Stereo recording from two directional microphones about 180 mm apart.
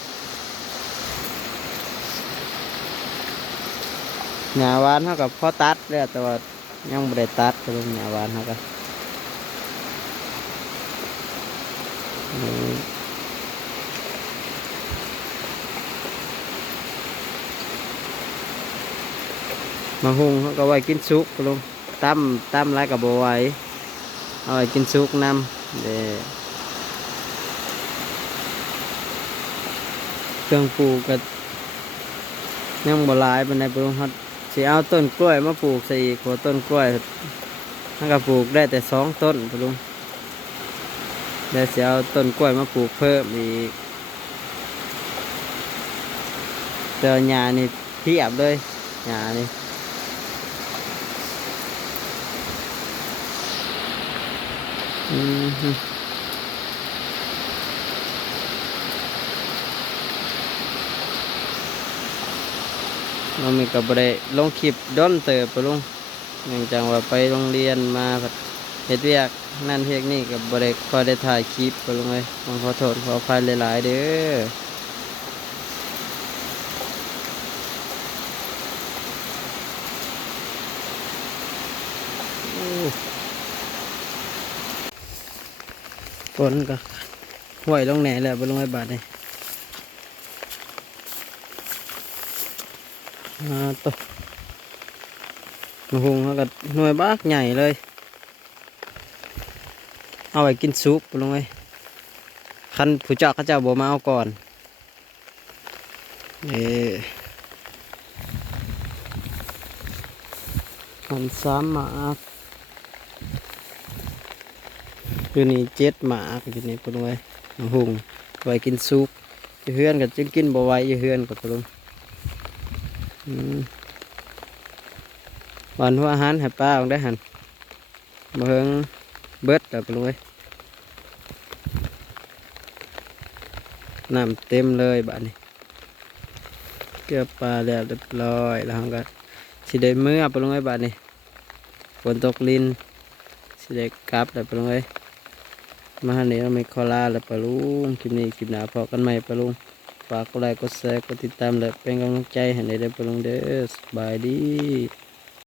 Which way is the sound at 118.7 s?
15° right (ahead or behind).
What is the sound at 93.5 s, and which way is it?
Speech, 15° right (ahead or behind).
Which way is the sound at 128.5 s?
Centre (ahead or behind).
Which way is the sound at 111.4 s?
30° right (ahead or behind).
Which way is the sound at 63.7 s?
5° right (ahead or behind).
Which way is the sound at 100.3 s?
15° right (ahead or behind).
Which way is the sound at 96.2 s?
Centre (ahead or behind).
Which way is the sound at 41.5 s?
Centre (ahead or behind).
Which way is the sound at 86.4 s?
Centre (ahead or behind).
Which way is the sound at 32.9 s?
20° right (ahead or behind).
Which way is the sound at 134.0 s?
10° right (ahead or behind).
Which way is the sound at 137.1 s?
Centre (ahead or behind).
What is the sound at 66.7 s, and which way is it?
Speech, centre (ahead or behind).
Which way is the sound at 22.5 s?
5° right (ahead or behind).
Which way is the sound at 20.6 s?
5° right (ahead or behind).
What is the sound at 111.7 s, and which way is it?
Speech, 15° right (ahead or behind).